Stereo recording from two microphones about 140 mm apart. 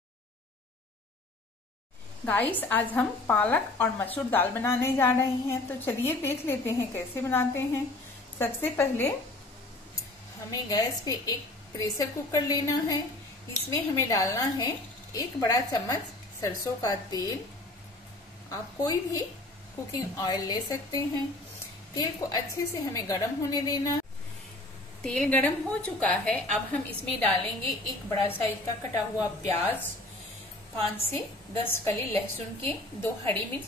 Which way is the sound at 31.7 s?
20° left (ahead or behind).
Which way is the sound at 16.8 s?
25° left (ahead or behind).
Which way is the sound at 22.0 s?
25° left (ahead or behind).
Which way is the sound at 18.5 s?
25° left (ahead or behind).